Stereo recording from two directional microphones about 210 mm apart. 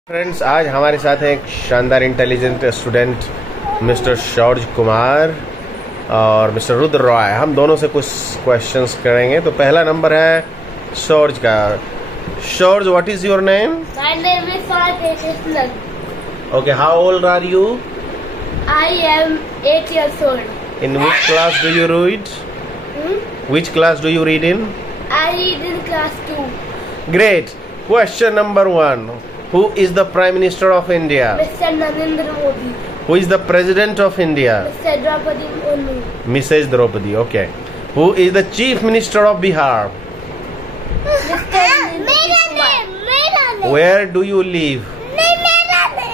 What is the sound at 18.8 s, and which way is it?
Speech, 15° left (ahead or behind).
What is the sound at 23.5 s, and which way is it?
Speech, centre (ahead or behind).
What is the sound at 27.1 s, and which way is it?
Speech, 5° right (ahead or behind).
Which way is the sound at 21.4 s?
Centre (ahead or behind).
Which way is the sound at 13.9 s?
20° left (ahead or behind).